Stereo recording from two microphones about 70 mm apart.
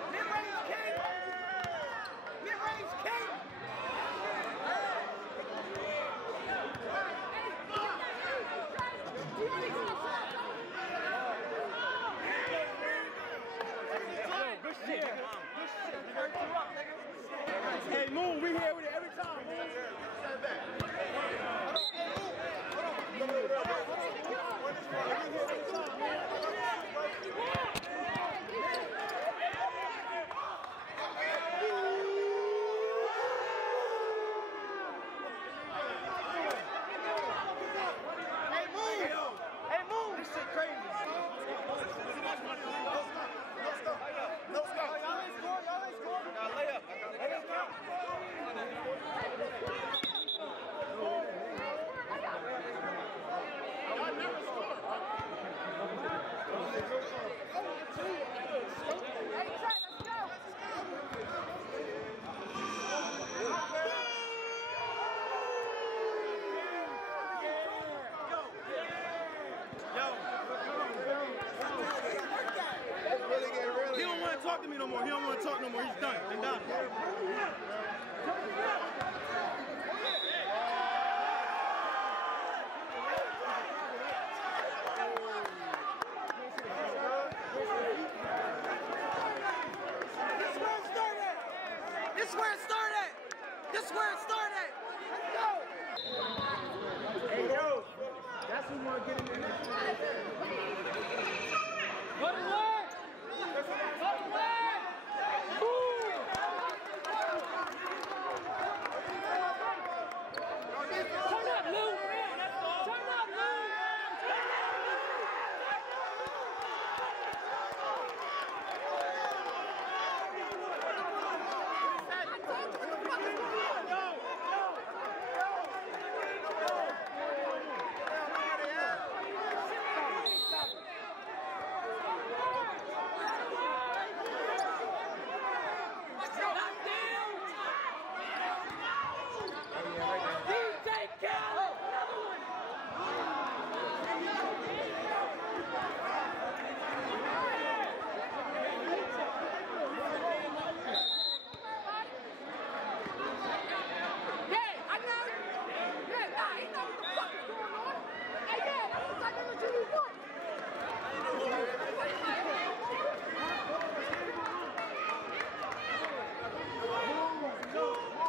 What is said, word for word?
Mid-range king! Mid-range king! Good shit, nigga. Good shit. Hey, Moon, we here with it every time. Stand back. Hey, Moon. Hold on. Hold Hey, Moon. Hey, Moon. This shit crazy. No stop. Y'all ain't score. Y'all ain't score. I got lay up. I got lay up. Y'all never score. Hey, Trey, let's go. He don't want to talk to me no more. He don't want to talk no more. He's done. He's done. This is where it started. This is where it started. This is where it started. Let's go. Hey, yo. That's who want to get in there next time. What is that? Turn up, Lou! Turn up, Lou! Go!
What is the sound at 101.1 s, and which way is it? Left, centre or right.
Music, centre.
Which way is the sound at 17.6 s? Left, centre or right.
Left.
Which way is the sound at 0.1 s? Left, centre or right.
Centre.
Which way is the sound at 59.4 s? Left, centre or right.
Right.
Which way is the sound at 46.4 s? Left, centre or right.
Centre.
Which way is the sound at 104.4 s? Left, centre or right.
Right.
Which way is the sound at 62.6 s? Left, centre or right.
Centre.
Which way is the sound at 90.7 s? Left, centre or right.
Left.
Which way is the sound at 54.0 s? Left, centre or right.
Centre.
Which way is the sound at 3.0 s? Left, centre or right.
Right.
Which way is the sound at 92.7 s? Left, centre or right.
Centre.